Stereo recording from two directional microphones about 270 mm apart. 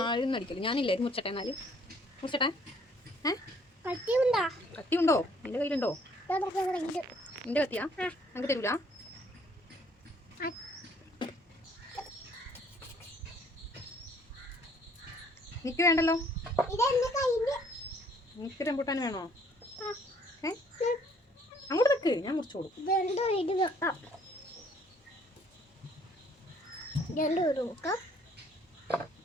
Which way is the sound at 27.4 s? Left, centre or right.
Centre.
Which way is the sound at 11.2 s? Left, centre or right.
Centre.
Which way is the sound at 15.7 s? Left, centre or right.
Centre.